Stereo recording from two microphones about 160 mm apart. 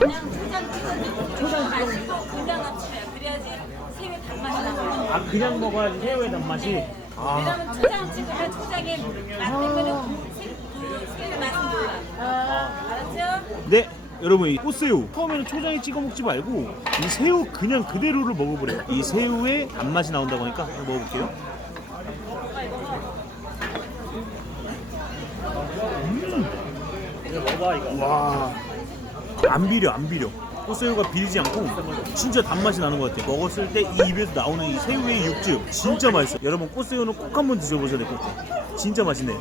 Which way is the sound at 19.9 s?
25° left (ahead or behind).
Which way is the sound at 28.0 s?
25° left (ahead or behind).